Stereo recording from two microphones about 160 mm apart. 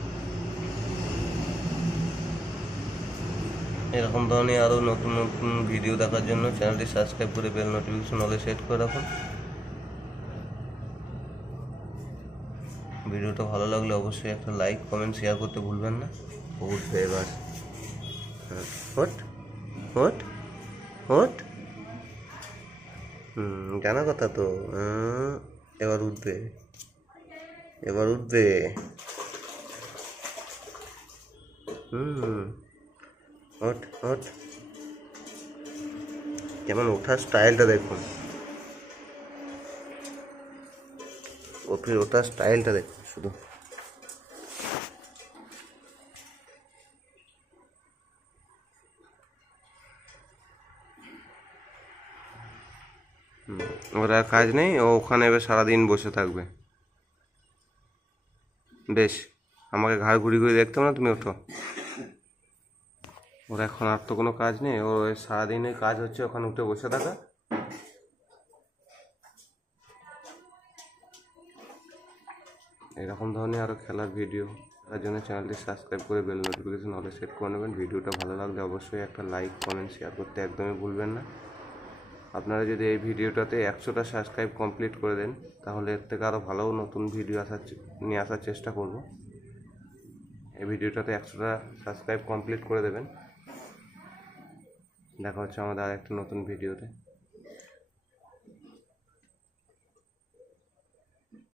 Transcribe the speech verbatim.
এরকম ধরনের আরও নতুন নতুন ভিডিও দেখার জন্য চ্যানেলটি সাবস্ক্রাইব করে বেল নোটিফিকেশন অলে সেট করে রাখুন। ভিডিওটা ভালো লাগলে অবশ্যই একটা লাইক কমেন্ট শেয়ার করতে ভুলবেন না। উঠবে এবার হোট হোট হোট হুম জানা কথা তো। এবার উঠবে এবার উঠবে হুম হোট হোট যেমন ওঠার স্টাইলটা দেখুন, ওপের ওঠার স্টাইলটা দেখুন শুধু। ওরা কাজ নেই, ও ওখানে এবার সারাদিন বসে থাকবে। বেশ, আমাকে ঘাড় ঘুরি ঘুরি দেখতাম না, তুমি ওঠো। ওর এখন আর তো কোনো কাজ নেই, ও সারাদিনের কাজ হচ্ছে ওখানে উঠে বসে থাকা। এরকম ধরনের আরও খেলার ভিডিও তার জন্য চ্যানেলটি সাবস্ক্রাইব করে বেল নোটিফিকেশন অলে সেট করে নেবেন। ভিডিওটা ভালো লাগলে অবশ্যই একটা লাইক কমেন্ট শেয়ার করতে একদমই ভুলবেন না। আপনারা যদি এই ভিডিওটাতে একশোটা সাবস্ক্রাইব কমপ্লিট করে দেন তাহলে এর থেকে আরও ভালো নতুন ভিডিও আসার নিয়ে আসার চেষ্টা করব। এই ভিডিওটাতে একশোটা সাবস্ক্রাইব কমপ্লিট করে দেবেন। দেখা হচ্ছে আমাদের আর একটা নতুন ভিডিওতে।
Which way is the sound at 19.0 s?
5° right (ahead or behind).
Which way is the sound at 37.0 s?
20° right (ahead or behind).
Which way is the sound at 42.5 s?
10° right (ahead or behind).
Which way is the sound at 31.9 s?
5° right (ahead or behind).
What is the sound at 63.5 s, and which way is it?
Speech, 5° left (ahead or behind).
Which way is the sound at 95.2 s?
Centre (ahead or behind).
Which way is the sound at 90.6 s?
5° left (ahead or behind).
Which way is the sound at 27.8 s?
15° right (ahead or behind).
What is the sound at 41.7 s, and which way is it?
Speech, 25° right (ahead or behind).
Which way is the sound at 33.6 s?
15° right (ahead or behind).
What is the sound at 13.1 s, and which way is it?
Speech, centre (ahead or behind).